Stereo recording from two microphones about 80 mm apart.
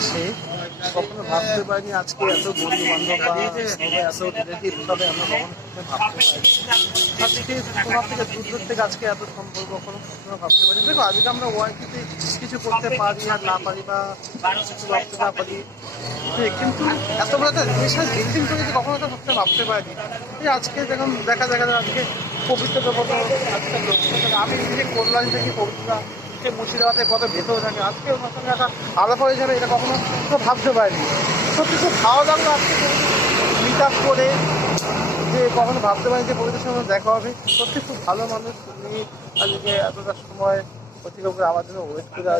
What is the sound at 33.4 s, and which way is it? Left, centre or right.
Vehicle, right.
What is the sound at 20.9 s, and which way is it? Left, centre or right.
A man's voice, left.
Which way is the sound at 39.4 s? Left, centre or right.
Left.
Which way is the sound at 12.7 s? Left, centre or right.
Left.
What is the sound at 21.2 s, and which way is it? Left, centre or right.
Speech, left.